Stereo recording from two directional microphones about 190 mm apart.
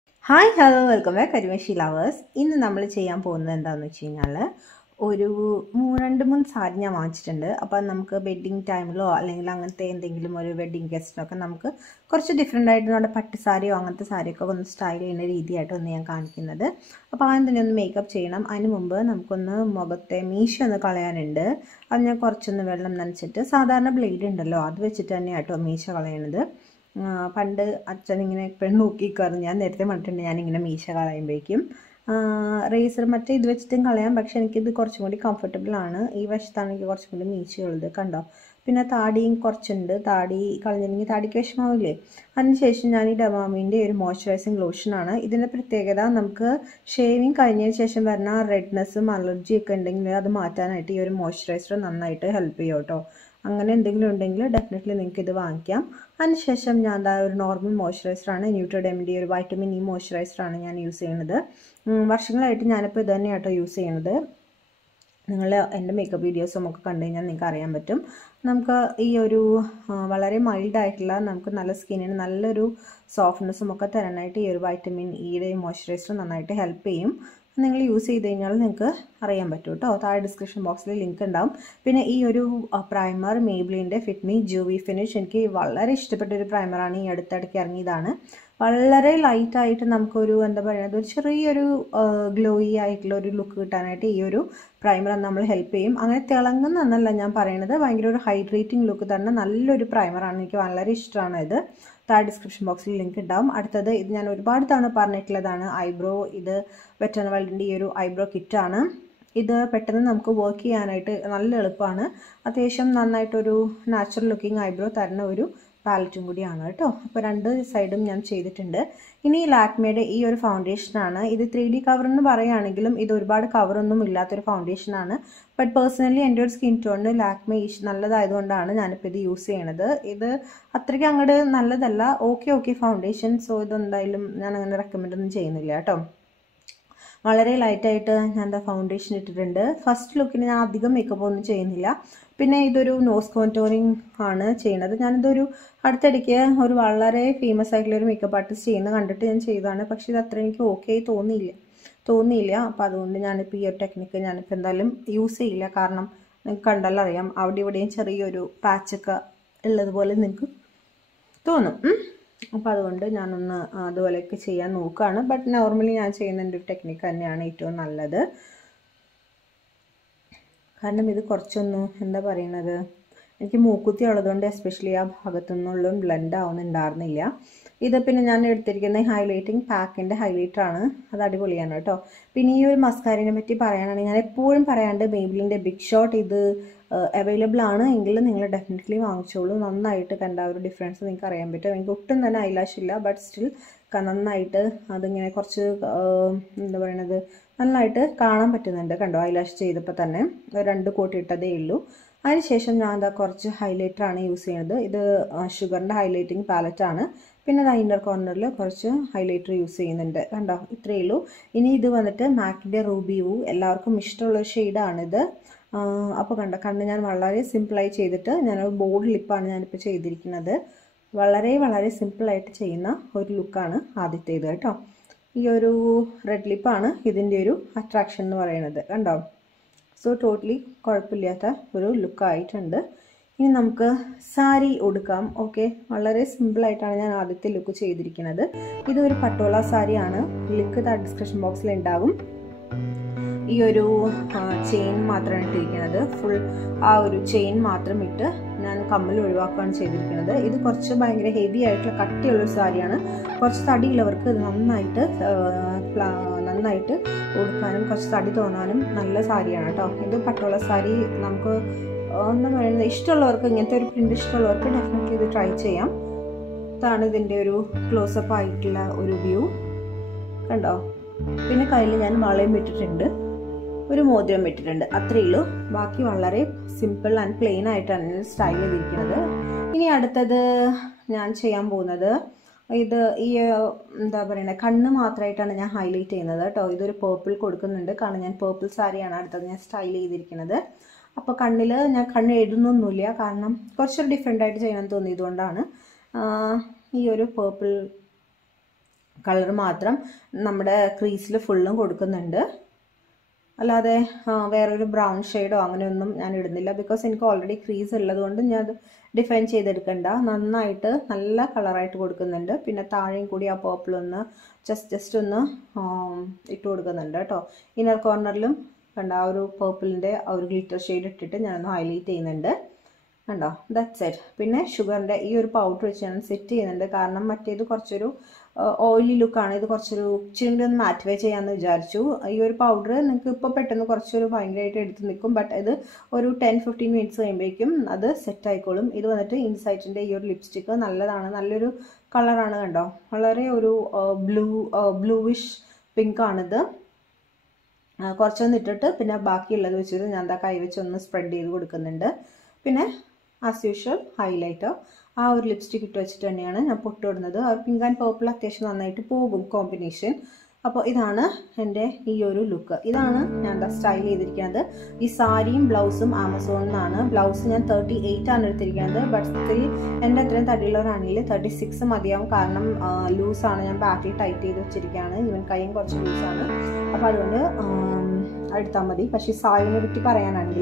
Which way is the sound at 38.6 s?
10° left (ahead or behind).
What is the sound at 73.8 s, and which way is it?
Speech, 10° left (ahead or behind).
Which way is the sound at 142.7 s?
15° left (ahead or behind).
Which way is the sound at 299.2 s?
15° left (ahead or behind).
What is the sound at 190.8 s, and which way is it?
A woman's voice, 15° left (ahead or behind).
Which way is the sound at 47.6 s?
10° left (ahead or behind).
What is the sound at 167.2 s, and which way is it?
A woman's voice, 15° left (ahead or behind).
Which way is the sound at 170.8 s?
15° left (ahead or behind).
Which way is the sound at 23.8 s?
10° left (ahead or behind).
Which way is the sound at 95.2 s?
10° left (ahead or behind).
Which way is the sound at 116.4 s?
15° left (ahead or behind).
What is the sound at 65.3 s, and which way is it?
A woman's voice, 10° left (ahead or behind).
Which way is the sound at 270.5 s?
15° left (ahead or behind).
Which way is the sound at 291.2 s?
15° left (ahead or behind).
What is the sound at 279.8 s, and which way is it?
Speech, 15° left (ahead or behind).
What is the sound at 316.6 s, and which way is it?
A woman's voice, 20° left (ahead or behind).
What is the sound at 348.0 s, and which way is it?
A woman's voice, 15° left (ahead or behind).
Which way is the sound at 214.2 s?
15° left (ahead or behind).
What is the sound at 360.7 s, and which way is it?
A woman's voice, 20° left (ahead or behind).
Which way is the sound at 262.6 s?
15° left (ahead or behind).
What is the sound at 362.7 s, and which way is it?
A woman's voice, 20° left (ahead or behind).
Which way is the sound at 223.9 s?
15° left (ahead or behind).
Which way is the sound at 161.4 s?
10° left (ahead or behind).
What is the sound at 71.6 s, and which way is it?
Speech, 10° left (ahead or behind).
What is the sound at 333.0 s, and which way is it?
A woman's voice, 15° left (ahead or behind).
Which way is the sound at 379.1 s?
20° left (ahead or behind).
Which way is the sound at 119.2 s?
15° left (ahead or behind).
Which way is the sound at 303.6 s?
20° left (ahead or behind).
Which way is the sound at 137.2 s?
10° left (ahead or behind).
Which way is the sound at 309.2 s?
20° left (ahead or behind).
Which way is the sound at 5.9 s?
10° left (ahead or behind).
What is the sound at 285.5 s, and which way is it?
Speech, 15° left (ahead or behind).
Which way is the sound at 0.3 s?
10° left (ahead or behind).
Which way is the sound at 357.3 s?
15° left (ahead or behind).